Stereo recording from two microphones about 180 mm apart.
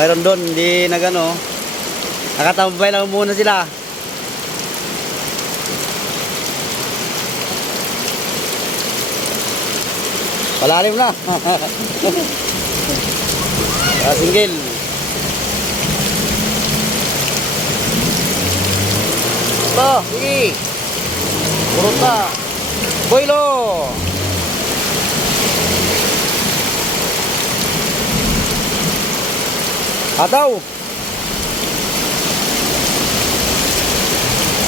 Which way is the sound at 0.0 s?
10° left (ahead or behind).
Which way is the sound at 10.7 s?
20° left (ahead or behind).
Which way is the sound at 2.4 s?
5° left (ahead or behind).